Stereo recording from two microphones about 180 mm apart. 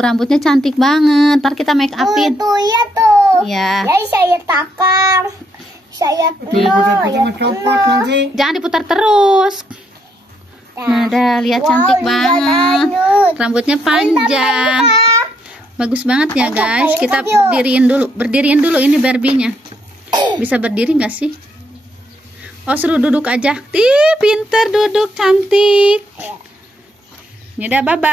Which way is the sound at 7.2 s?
70° right (ahead or behind).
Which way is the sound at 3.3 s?
Centre (ahead or behind).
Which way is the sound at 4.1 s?
15° right (ahead or behind).